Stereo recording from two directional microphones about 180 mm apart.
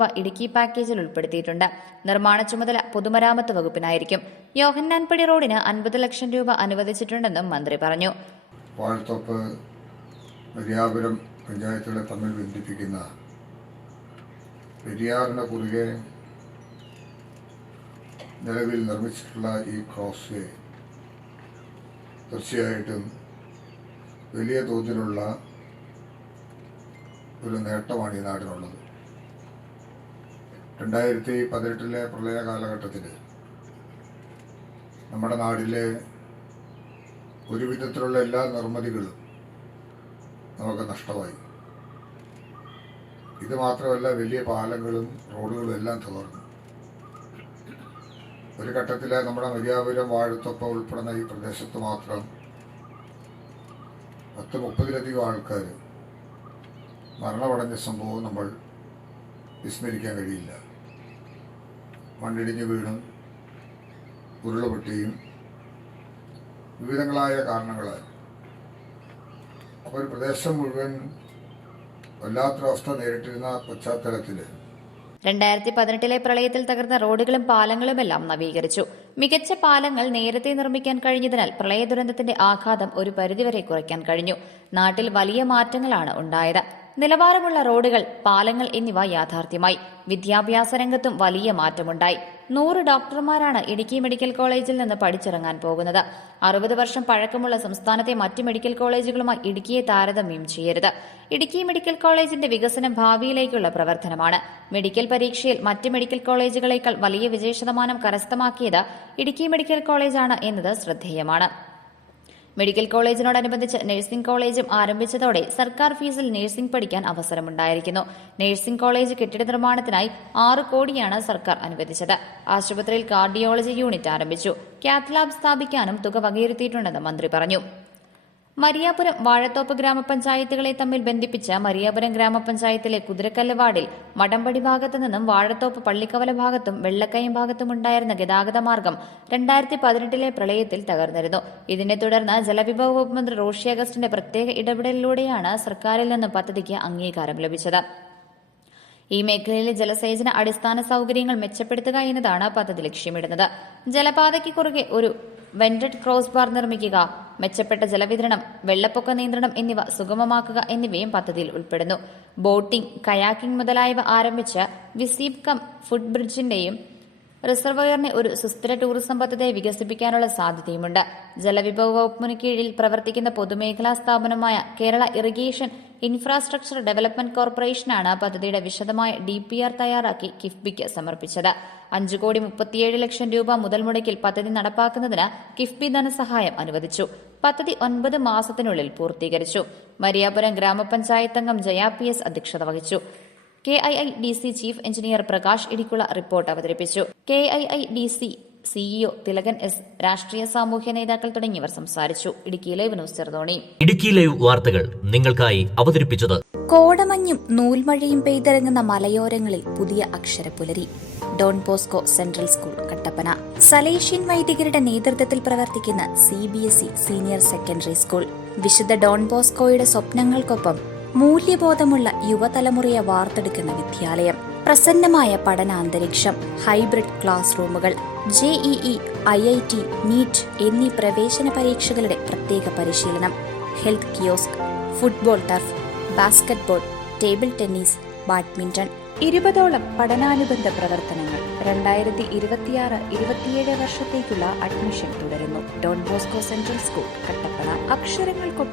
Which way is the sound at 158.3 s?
35° left (ahead or behind).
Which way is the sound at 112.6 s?
35° left (ahead or behind).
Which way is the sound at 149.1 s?
35° left (ahead or behind).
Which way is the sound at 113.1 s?
35° left (ahead or behind).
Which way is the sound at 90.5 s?
35° left (ahead or behind).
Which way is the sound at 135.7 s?
35° left (ahead or behind).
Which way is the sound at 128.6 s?
35° left (ahead or behind).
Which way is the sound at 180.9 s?
30° left (ahead or behind).